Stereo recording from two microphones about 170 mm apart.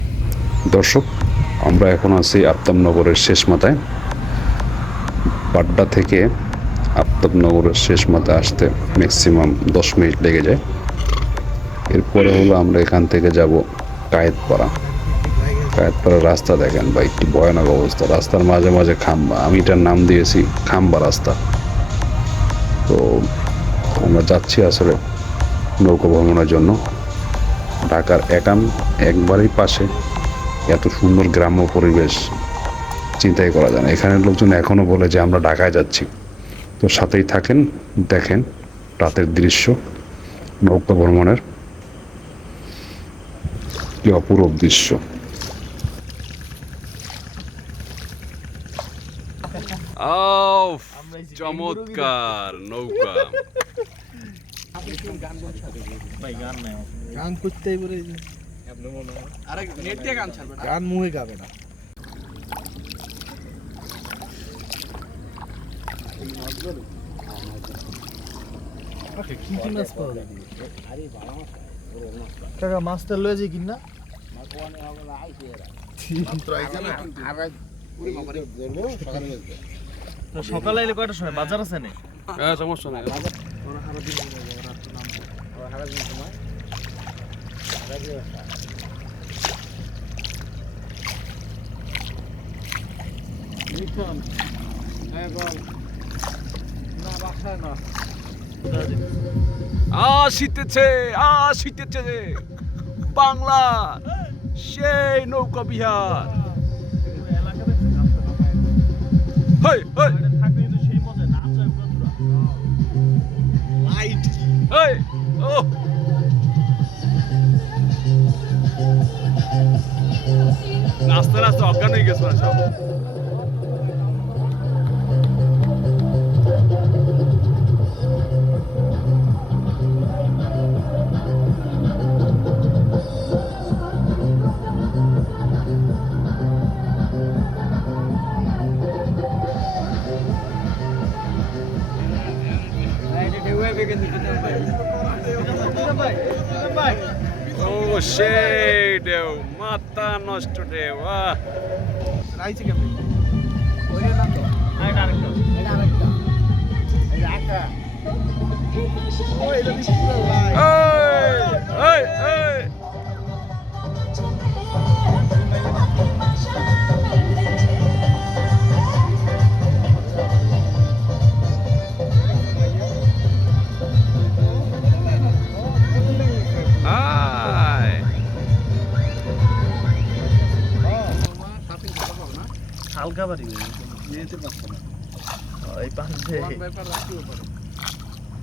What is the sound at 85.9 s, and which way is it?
Speech, 40° right (ahead or behind).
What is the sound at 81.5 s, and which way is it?
Speech, 35° right (ahead or behind).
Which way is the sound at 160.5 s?
10° right (ahead or behind).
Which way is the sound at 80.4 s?
45° right (ahead or behind).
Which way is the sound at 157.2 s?
60° right (ahead or behind).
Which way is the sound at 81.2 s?
10° right (ahead or behind).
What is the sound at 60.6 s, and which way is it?
Speech, 45° right (ahead or behind).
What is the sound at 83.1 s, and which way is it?
Speech, 40° right (ahead or behind).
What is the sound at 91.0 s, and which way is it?
Boat, 55° right (ahead or behind).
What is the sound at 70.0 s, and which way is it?
Speech, 65° left (ahead or behind).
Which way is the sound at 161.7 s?
5° right (ahead or behind).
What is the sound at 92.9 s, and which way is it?
Boat, 60° right (ahead or behind).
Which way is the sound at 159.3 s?
20° left (ahead or behind).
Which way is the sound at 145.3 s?
45° left (ahead or behind).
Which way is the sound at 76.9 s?
20° left (ahead or behind).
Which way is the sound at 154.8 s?
20° left (ahead or behind).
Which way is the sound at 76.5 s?
40° left (ahead or behind).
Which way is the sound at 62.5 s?
25° left (ahead or behind).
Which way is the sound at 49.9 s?
Centre (ahead or behind).